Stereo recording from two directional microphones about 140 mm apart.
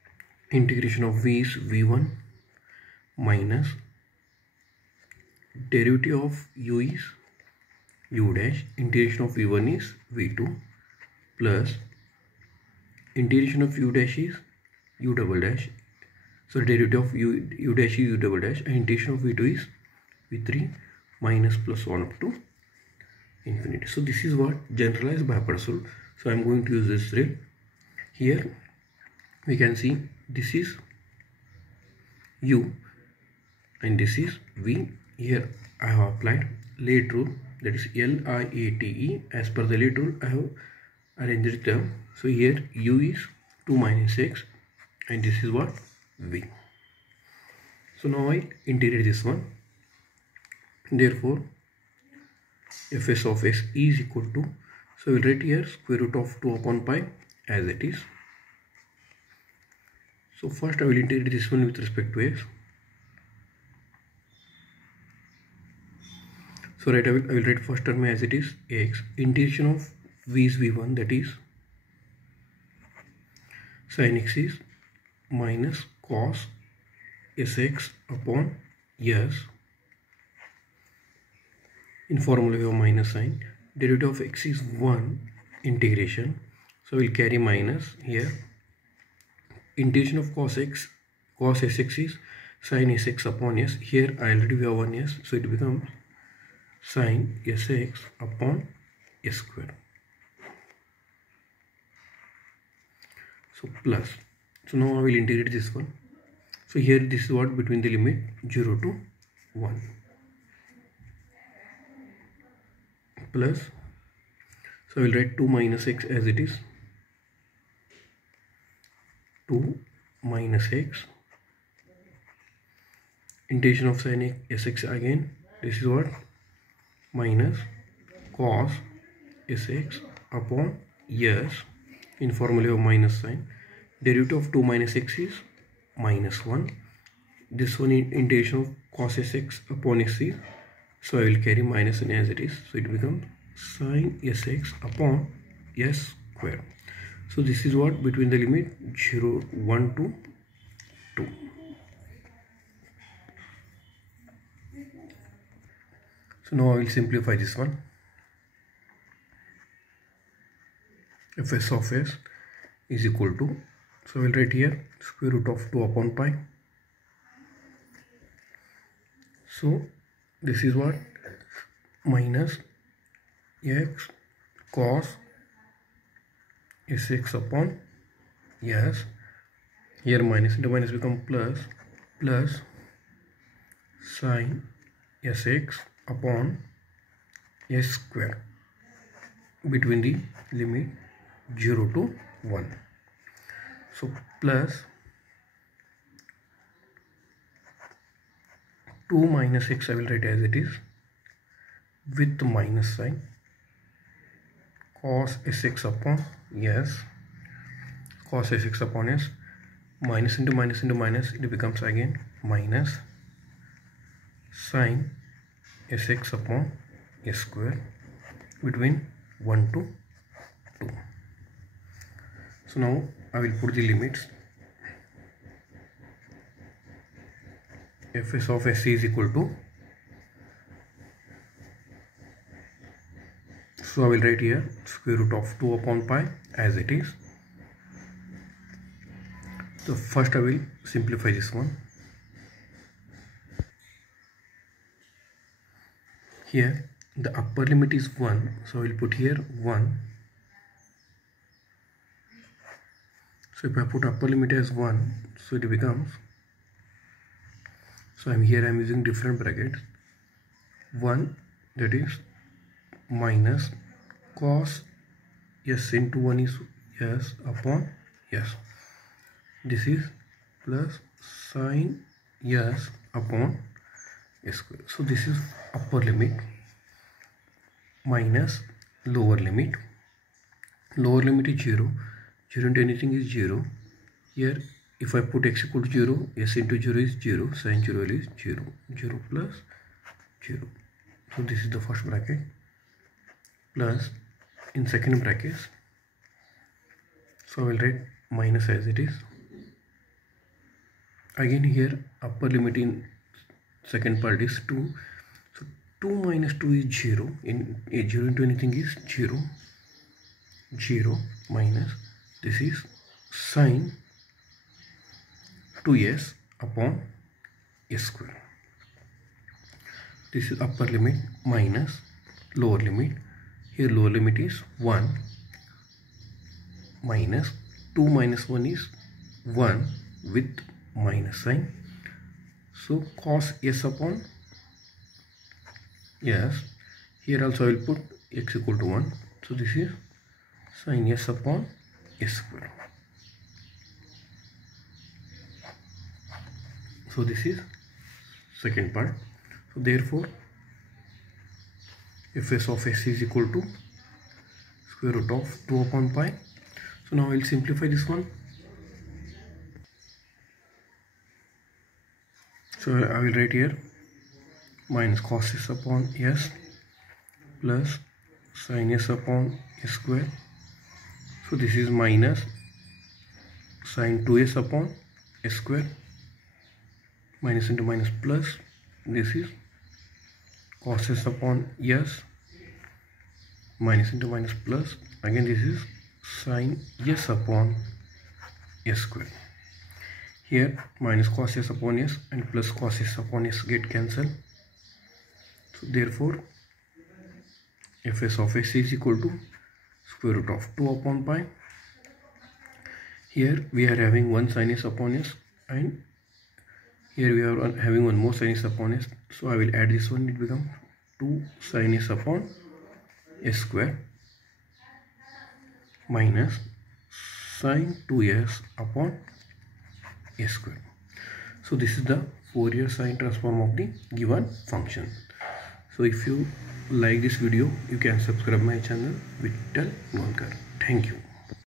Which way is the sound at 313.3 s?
10° left (ahead or behind).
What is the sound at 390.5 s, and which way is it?
Speech, 10° left (ahead or behind).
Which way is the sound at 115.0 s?
10° left (ahead or behind).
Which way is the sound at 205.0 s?
15° left (ahead or behind).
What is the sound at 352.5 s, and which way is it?
Speech, 15° left (ahead or behind).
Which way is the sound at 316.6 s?
Centre (ahead or behind).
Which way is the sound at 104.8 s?
5° left (ahead or behind).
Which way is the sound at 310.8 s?
10° left (ahead or behind).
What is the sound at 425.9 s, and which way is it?
Speech, 15° left (ahead or behind).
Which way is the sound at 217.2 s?
15° left (ahead or behind).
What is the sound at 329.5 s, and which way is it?
Speech, 10° left (ahead or behind).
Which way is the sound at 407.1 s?
5° left (ahead or behind).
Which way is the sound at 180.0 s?
10° left (ahead or behind).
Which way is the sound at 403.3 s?
10° left (ahead or behind).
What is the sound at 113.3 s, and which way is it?
Speech, 10° left (ahead or behind).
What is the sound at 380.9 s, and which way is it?
Speech, 15° left (ahead or behind).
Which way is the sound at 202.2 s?
10° left (ahead or behind).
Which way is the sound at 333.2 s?
30° left (ahead or behind).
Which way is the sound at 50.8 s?
15° left (ahead or behind).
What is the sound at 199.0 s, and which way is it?
Speech, 15° left (ahead or behind).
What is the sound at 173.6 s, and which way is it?
Speech, 15° left (ahead or behind).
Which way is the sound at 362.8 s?
10° left (ahead or behind).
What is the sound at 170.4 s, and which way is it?
Speech, 10° left (ahead or behind).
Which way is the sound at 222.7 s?
15° left (ahead or behind).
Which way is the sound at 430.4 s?
10° left (ahead or behind).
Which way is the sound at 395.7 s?
15° left (ahead or behind).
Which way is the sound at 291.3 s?
10° left (ahead or behind).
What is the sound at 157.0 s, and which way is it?
Speech, 20° left (ahead or behind).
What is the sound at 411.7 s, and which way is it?
Speech, 5° left (ahead or behind).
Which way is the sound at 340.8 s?
5° left (ahead or behind).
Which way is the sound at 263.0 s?
10° left (ahead or behind).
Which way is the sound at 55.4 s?
15° left (ahead or behind).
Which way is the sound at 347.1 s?
10° left (ahead or behind).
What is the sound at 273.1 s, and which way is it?
Speech, 5° left (ahead or behind).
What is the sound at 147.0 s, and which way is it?
Speech, 15° left (ahead or behind).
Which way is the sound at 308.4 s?
10° left (ahead or behind).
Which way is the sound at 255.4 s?
15° left (ahead or behind).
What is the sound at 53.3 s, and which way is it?
Speech, 30° left (ahead or behind).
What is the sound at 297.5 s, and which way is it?
Speech, 10° left (ahead or behind).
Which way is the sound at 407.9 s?
5° left (ahead or behind).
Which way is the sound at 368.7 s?
10° left (ahead or behind).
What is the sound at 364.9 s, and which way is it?
Speech, 10° left (ahead or behind).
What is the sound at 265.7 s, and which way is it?
Speech, 10° left (ahead or behind).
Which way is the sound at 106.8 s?
15° left (ahead or behind).